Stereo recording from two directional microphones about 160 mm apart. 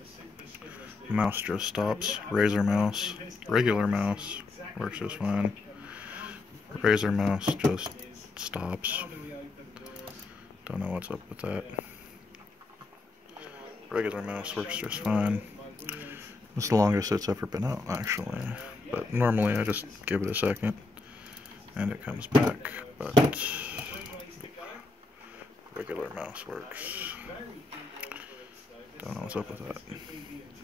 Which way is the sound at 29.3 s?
10° right (ahead or behind).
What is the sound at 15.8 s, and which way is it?
Speech, 10° right (ahead or behind).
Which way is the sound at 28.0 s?
10° right (ahead or behind).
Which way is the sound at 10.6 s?
10° right (ahead or behind).